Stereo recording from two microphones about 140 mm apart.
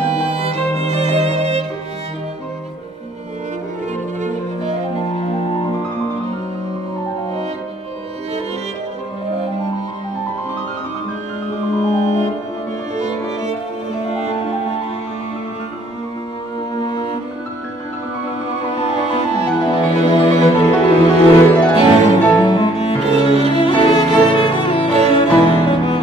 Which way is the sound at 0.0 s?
50° right (ahead or behind).